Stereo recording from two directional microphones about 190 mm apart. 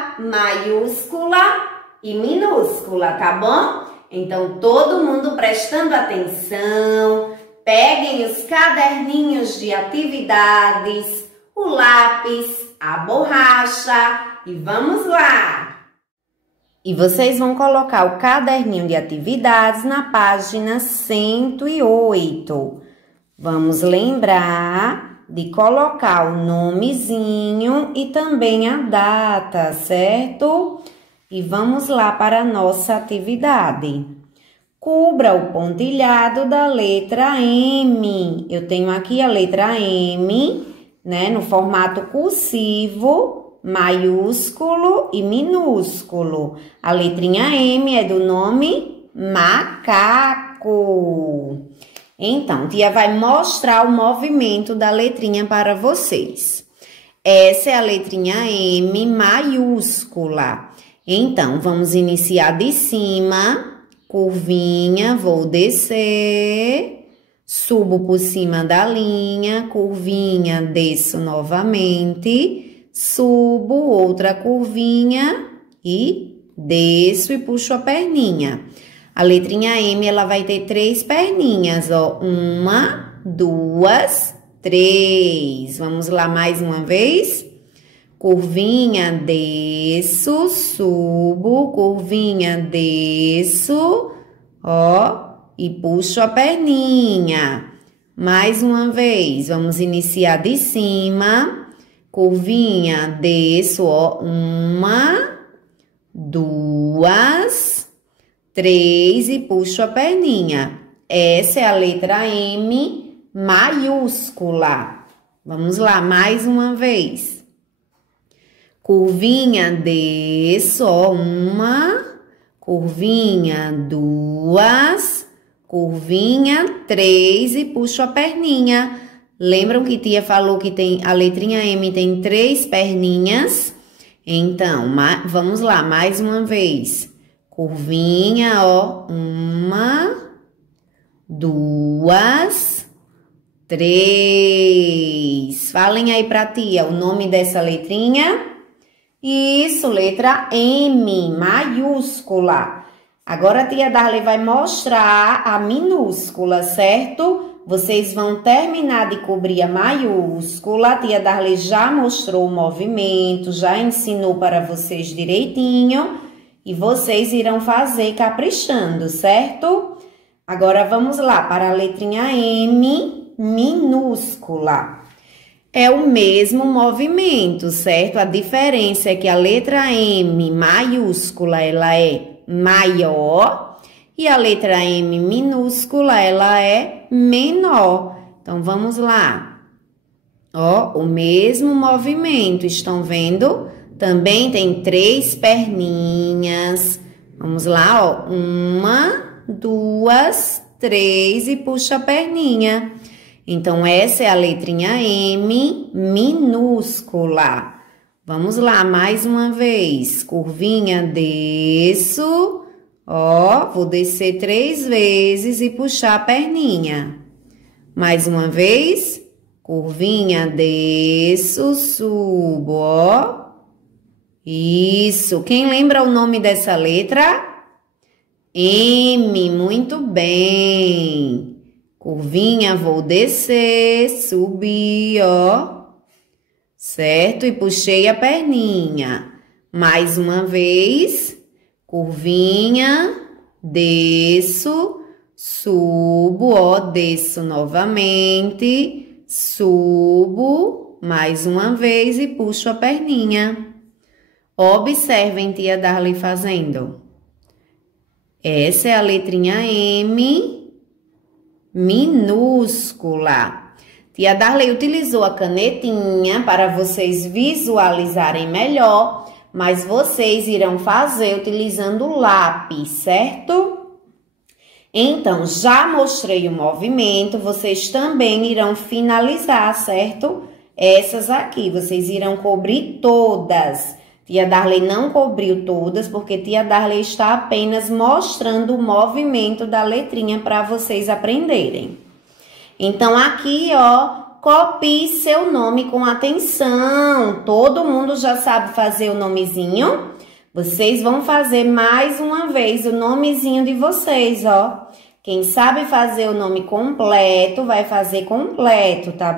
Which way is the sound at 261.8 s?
45° right (ahead or behind).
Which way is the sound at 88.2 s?
40° right (ahead or behind).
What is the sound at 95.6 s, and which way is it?
A woman's voice, 40° right (ahead or behind).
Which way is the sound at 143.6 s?
50° right (ahead or behind).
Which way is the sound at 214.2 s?
45° right (ahead or behind).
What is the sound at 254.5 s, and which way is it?
A woman's voice, 50° right (ahead or behind).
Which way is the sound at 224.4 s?
45° right (ahead or behind).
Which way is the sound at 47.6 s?
25° right (ahead or behind).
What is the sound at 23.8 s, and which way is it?
A woman's voice, 20° right (ahead or behind).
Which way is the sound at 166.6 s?
35° right (ahead or behind).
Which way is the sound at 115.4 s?
45° right (ahead or behind).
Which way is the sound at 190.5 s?
45° right (ahead or behind).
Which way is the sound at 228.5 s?
40° right (ahead or behind).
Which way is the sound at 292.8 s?
25° right (ahead or behind).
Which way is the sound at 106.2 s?
45° right (ahead or behind).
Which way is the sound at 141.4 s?
50° right (ahead or behind).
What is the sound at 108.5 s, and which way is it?
A woman's voice, 45° right (ahead or behind).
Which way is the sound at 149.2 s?
25° right (ahead or behind).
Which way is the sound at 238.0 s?
45° right (ahead or behind).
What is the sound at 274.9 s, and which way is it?
A woman's voice, 30° right (ahead or behind).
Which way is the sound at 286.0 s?
30° right (ahead or behind).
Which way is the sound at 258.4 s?
50° right (ahead or behind).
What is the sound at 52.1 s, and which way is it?
Speech, 30° right (ahead or behind).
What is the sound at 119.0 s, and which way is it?
A woman's voice, 45° right (ahead or behind).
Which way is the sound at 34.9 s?
35° right (ahead or behind).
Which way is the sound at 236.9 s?
45° right (ahead or behind).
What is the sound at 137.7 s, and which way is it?
A woman's voice, 45° right (ahead or behind).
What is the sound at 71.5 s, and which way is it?
A woman's voice, 45° right (ahead or behind).